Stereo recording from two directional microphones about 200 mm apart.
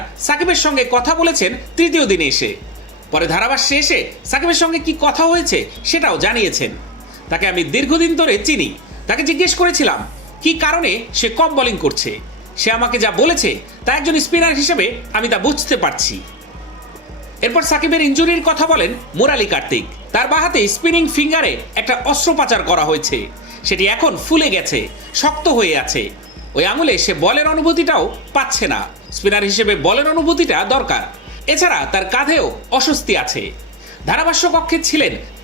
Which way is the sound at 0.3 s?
40° left (ahead or behind).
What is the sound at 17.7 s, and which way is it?
Speech, 40° left (ahead or behind).